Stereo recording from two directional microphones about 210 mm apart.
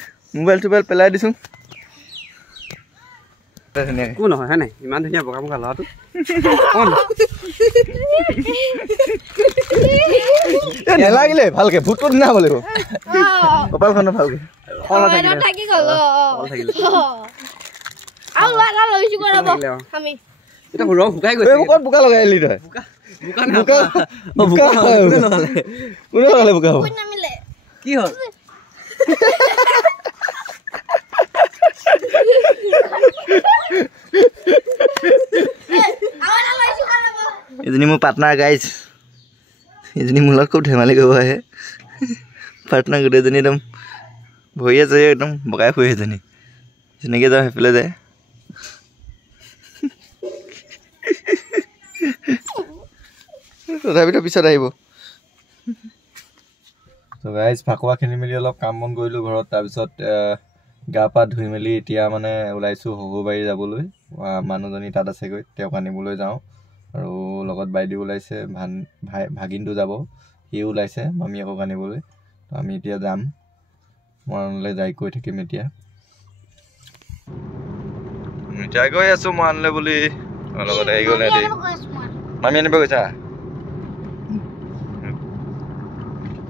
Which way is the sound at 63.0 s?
20° right (ahead or behind).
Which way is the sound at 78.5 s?
5° right (ahead or behind).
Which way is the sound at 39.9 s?
15° right (ahead or behind).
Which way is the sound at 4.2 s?
15° right (ahead or behind).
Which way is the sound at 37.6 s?
Centre (ahead or behind).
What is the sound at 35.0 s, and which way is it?
Speech, 35° left (ahead or behind).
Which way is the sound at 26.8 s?
50° right (ahead or behind).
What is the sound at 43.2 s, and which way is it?
A man's voice, 10° right (ahead or behind).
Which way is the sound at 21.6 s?
15° left (ahead or behind).